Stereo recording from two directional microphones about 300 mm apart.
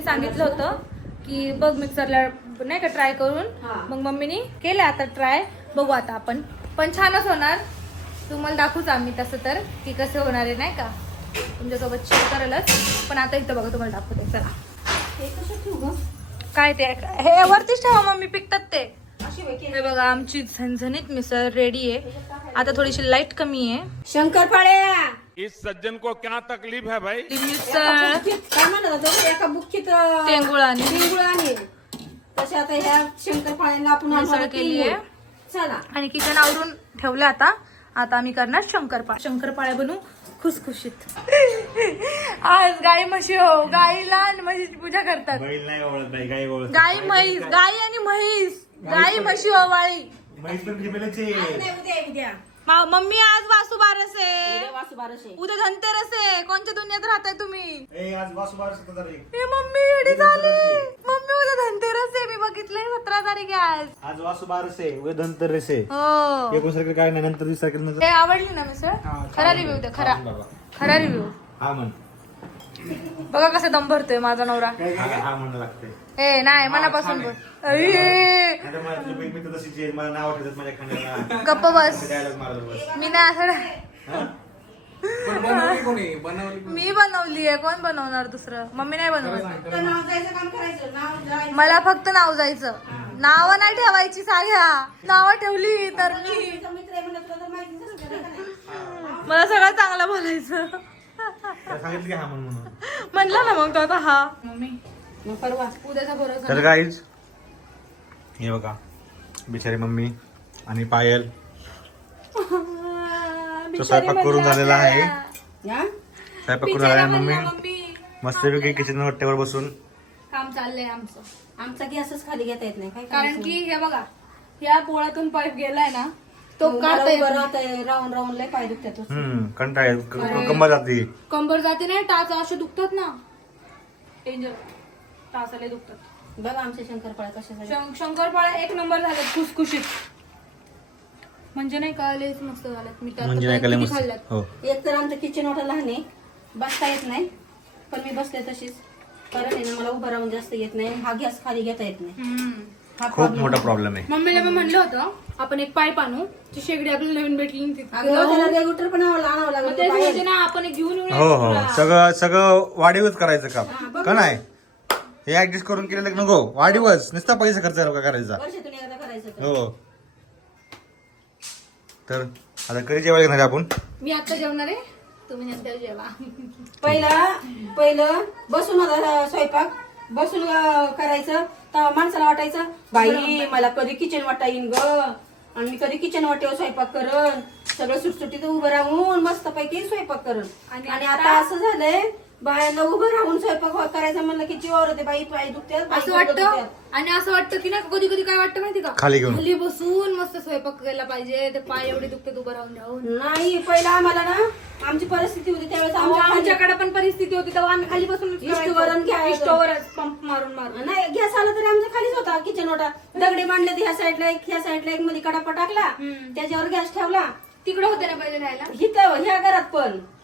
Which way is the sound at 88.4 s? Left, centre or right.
Centre.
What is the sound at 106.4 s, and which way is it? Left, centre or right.
A woman's voice, centre.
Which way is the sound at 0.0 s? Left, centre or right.
Centre.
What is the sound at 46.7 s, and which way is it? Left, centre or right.
Speech, centre.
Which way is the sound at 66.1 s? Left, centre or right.
Centre.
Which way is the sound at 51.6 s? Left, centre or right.
Right.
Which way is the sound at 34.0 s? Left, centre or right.
Centre.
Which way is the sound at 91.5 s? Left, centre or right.
Centre.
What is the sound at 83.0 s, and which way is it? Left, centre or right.
Speech, centre.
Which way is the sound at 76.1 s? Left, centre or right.
Centre.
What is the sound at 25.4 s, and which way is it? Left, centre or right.
A man's voice, centre.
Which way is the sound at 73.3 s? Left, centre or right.
Centre.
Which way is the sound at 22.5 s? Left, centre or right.
Centre.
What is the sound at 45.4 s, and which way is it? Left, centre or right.
A man's voice, right.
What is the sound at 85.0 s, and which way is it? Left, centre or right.
Speech, centre.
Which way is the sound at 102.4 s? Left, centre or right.
Centre.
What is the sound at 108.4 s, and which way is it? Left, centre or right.
A man's voice, centre.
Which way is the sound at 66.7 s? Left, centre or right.
Centre.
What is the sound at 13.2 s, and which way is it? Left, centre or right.
A woman's voice, centre.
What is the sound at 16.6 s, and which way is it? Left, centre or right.
A woman's voice, centre.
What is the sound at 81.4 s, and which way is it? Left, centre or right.
Speech, centre.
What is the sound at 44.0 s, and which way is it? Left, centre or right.
A woman's voice, centre.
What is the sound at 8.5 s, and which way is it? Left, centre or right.
A woman's voice, centre.